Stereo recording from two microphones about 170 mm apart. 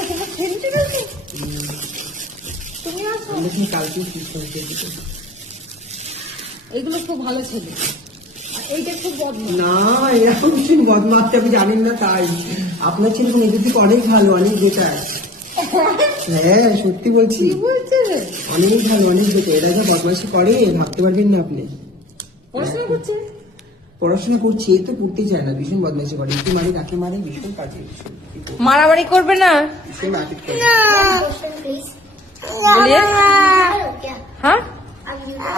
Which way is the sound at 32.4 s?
15° right (ahead or behind).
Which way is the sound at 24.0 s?
65° right (ahead or behind).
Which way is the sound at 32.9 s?
Centre (ahead or behind).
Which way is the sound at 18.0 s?
50° right (ahead or behind).